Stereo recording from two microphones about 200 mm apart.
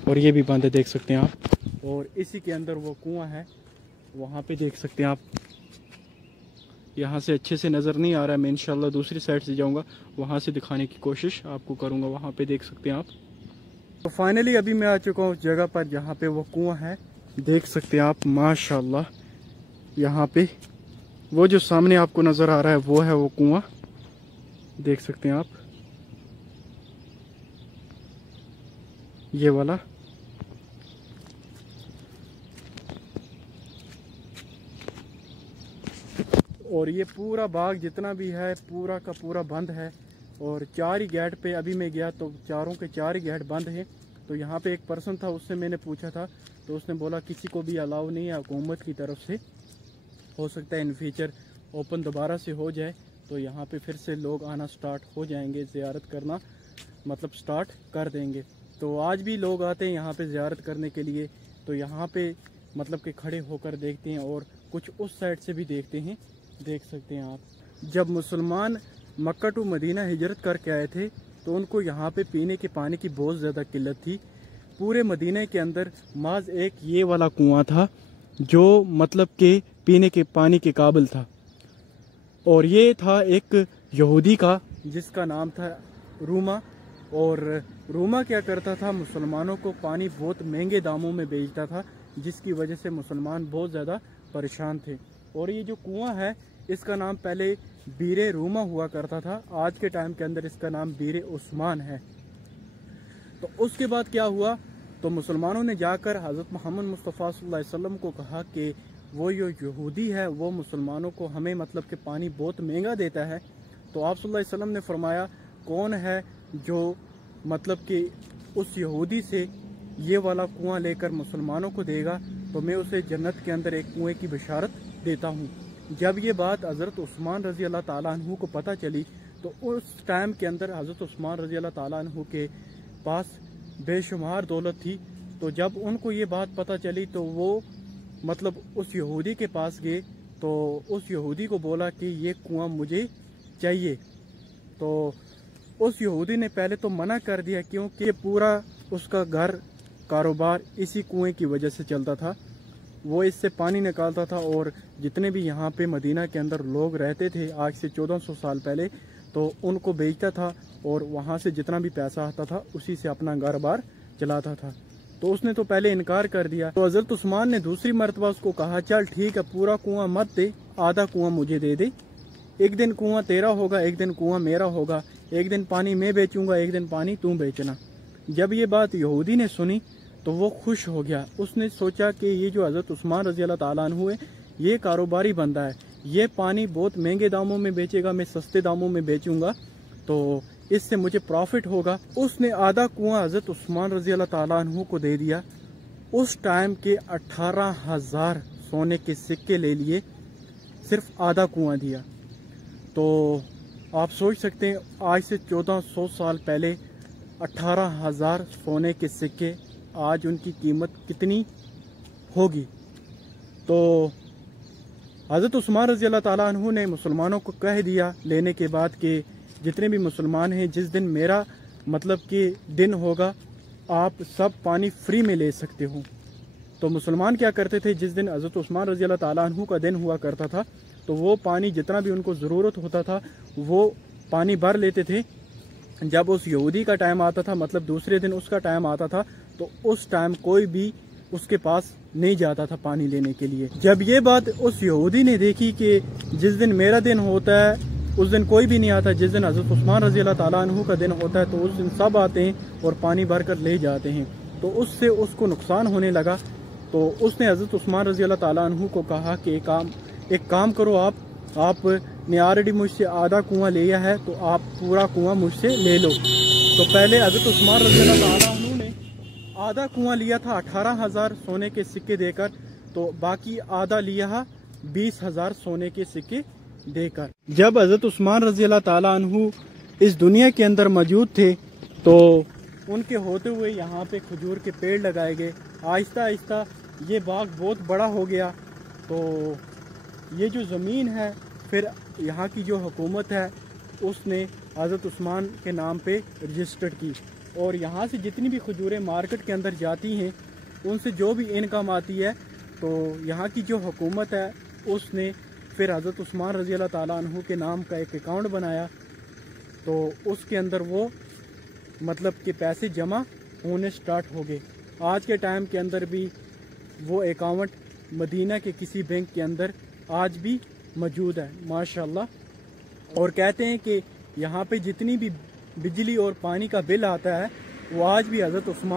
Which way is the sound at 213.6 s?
25° right (ahead or behind).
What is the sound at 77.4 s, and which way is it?
Speech, 45° left (ahead or behind).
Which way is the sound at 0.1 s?
5° right (ahead or behind).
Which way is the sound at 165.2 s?
20° right (ahead or behind).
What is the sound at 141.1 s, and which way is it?
Speech, 20° right (ahead or behind).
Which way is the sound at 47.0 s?
20° right (ahead or behind).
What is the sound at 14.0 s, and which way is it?
Speech, 15° right (ahead or behind).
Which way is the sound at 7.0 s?
5° right (ahead or behind).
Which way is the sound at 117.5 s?
15° right (ahead or behind).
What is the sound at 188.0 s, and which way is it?
Speech, 20° right (ahead or behind).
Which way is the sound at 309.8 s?
15° right (ahead or behind).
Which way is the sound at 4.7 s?
5° right (ahead or behind).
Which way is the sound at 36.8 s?
20° right (ahead or behind).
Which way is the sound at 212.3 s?
15° right (ahead or behind).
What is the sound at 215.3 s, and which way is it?
A man's voice, 20° right (ahead or behind).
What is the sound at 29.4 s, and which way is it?
Speech, 10° right (ahead or behind).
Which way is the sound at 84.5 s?
10° right (ahead or behind).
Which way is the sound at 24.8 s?
10° right (ahead or behind).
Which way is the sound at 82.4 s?
45° left (ahead or behind).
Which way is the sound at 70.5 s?
15° right (ahead or behind).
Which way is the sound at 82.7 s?
35° left (ahead or behind).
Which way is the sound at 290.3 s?
20° right (ahead or behind).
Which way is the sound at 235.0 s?
20° right (ahead or behind).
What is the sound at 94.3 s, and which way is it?
Speech, 15° right (ahead or behind).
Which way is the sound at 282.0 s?
25° right (ahead or behind).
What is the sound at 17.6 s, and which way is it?
Speech, 10° right (ahead or behind).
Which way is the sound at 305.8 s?
15° right (ahead or behind).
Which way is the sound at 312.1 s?
15° right (ahead or behind).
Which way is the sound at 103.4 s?
15° right (ahead or behind).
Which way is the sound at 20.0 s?
15° right (ahead or behind).